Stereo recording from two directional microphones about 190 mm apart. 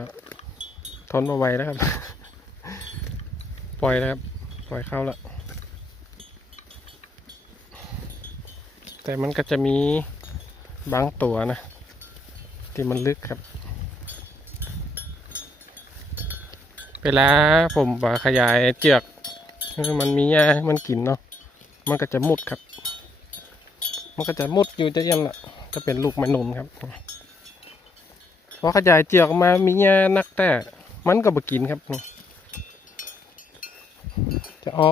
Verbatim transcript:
ทนมาไวนะครับปล่อยนะครับปล่อยเข้าแล้วแต่มันก็จะมีบางตัวนะที่มันลึกครับเวลาผมว่าขยายเจือกมันมีหญ้ามันกินเนาะมันก็จะมุดครับมันก็จะมุดอยู่จะยันละจะเป็นลูกมะนุนครับพอขยายเจือกมามีหญ้านักแต่มันก็บ่กินครับจะออก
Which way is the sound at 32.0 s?
40° left (ahead or behind).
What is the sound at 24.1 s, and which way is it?
Speech, 15° left (ahead or behind).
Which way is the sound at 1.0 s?
15° left (ahead or behind).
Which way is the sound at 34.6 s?
20° left (ahead or behind).